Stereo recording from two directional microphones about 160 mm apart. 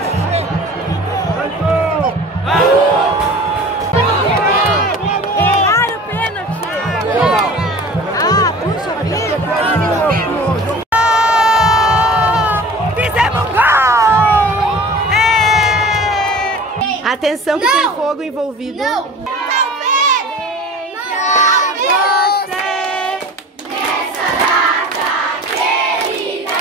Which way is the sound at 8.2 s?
25° left (ahead or behind).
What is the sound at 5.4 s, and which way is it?
Music, 15° left (ahead or behind).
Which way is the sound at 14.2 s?
15° right (ahead or behind).